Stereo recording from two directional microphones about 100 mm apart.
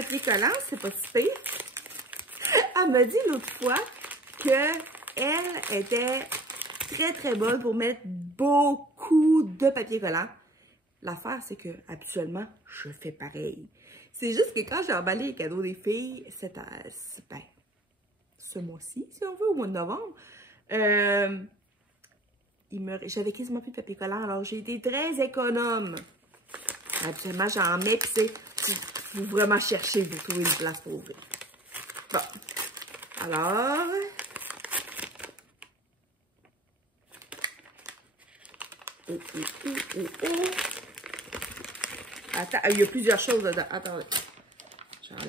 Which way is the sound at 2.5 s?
35° right (ahead or behind).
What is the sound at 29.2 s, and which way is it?
Speech, 20° right (ahead or behind).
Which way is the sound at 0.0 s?
25° right (ahead or behind).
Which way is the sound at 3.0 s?
40° right (ahead or behind).